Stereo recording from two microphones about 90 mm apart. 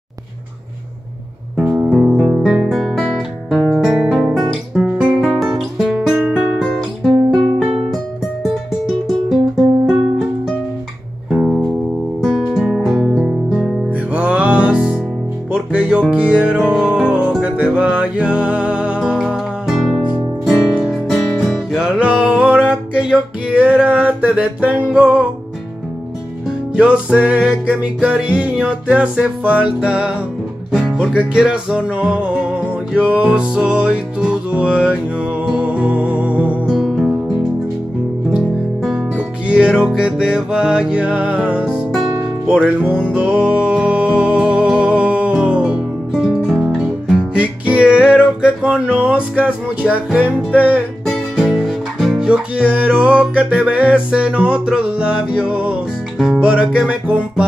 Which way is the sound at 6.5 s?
Centre (ahead or behind).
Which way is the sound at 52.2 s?
15° right (ahead or behind).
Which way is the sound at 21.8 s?
10° right (ahead or behind).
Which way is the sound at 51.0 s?
Centre (ahead or behind).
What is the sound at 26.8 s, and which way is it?
Music, 15° right (ahead or behind).